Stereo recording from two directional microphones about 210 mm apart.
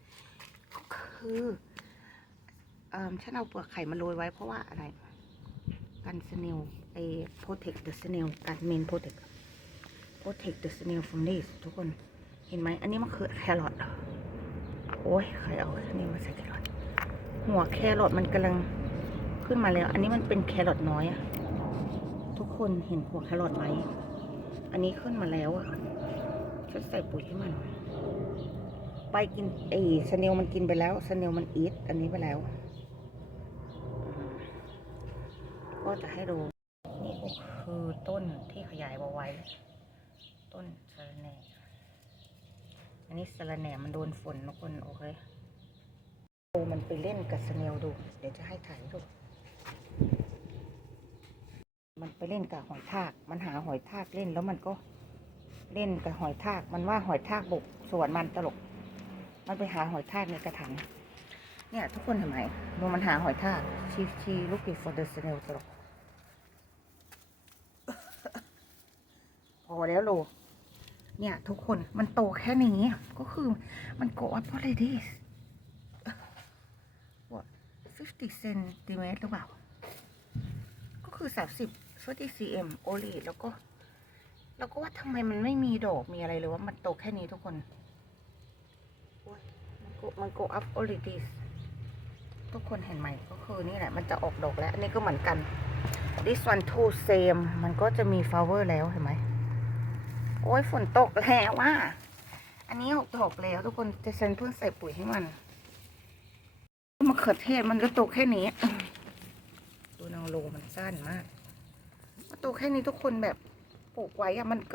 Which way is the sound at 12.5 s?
5° right (ahead or behind).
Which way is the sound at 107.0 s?
5° left (ahead or behind).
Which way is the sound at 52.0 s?
10° right (ahead or behind).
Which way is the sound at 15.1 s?
10° right (ahead or behind).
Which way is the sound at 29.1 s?
10° right (ahead or behind).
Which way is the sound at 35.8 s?
10° right (ahead or behind).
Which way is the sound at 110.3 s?
5° left (ahead or behind).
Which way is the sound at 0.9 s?
5° left (ahead or behind).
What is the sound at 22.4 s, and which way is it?
Speech, 10° right (ahead or behind).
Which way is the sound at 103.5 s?
5° left (ahead or behind).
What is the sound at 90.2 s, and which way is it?
Speech, 5° right (ahead or behind).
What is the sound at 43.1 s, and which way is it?
A woman's voice, 10° right (ahead or behind).